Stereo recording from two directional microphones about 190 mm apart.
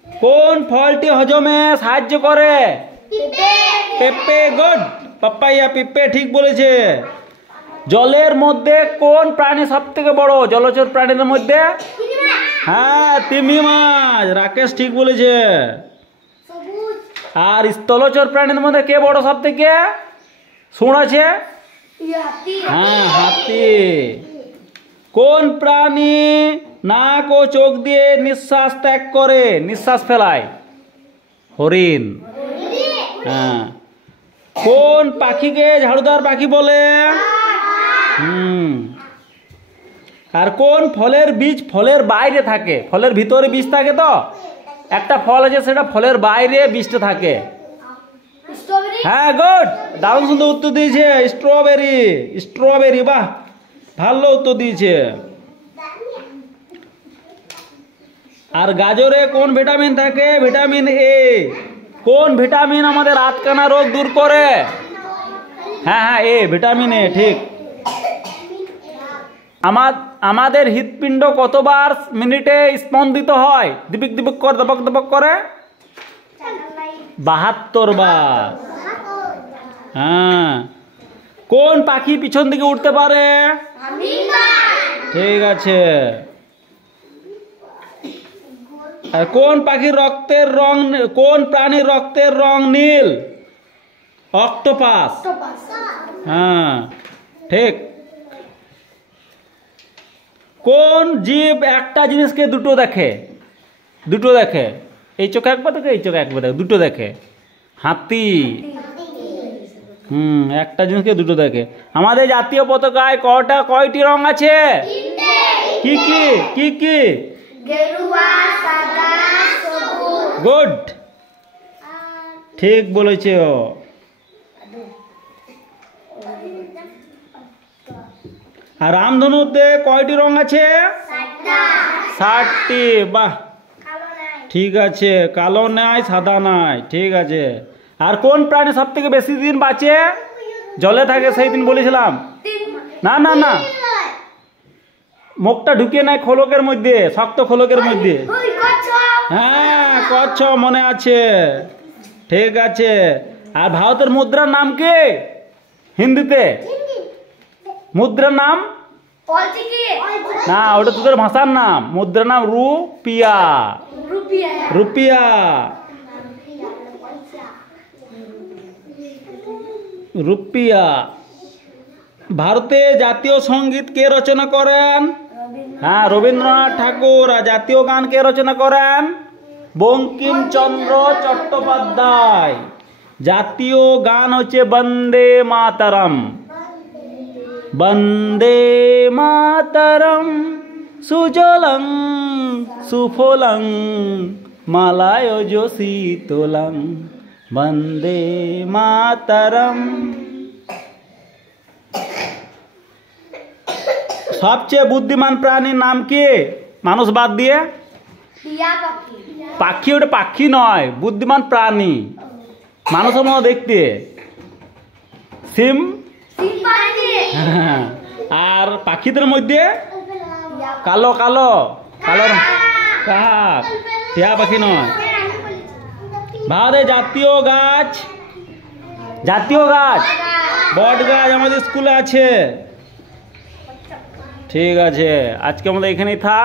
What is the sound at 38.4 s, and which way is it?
A man's voice, 35° right (ahead or behind).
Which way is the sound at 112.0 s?
15° right (ahead or behind).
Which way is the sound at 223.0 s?
45° right (ahead or behind).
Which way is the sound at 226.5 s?
30° right (ahead or behind).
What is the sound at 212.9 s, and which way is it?
Speech, 15° right (ahead or behind).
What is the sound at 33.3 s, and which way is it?
A man's voice, 30° right (ahead or behind).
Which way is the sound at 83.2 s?
30° right (ahead or behind).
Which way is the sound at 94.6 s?
40° right (ahead or behind).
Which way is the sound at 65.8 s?
5° right (ahead or behind).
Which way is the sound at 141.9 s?
15° right (ahead or behind).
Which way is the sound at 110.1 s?
25° right (ahead or behind).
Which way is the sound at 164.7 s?
35° right (ahead or behind).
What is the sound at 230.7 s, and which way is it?
A man's voice, 40° right (ahead or behind).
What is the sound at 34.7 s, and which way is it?
A man's voice, 30° right (ahead or behind).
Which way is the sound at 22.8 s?
30° right (ahead or behind).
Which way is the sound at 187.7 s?
25° right (ahead or behind).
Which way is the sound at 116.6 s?
35° right (ahead or behind).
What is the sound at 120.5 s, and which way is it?
A man's voice, 35° right (ahead or behind).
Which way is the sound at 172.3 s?
30° right (ahead or behind).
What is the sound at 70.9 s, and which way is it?
Speech, 10° right (ahead or behind).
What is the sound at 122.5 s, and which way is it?
A man's voice, 40° right (ahead or behind).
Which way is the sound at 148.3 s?
15° left (ahead or behind).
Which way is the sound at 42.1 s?
10° right (ahead or behind).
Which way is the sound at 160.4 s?
15° right (ahead or behind).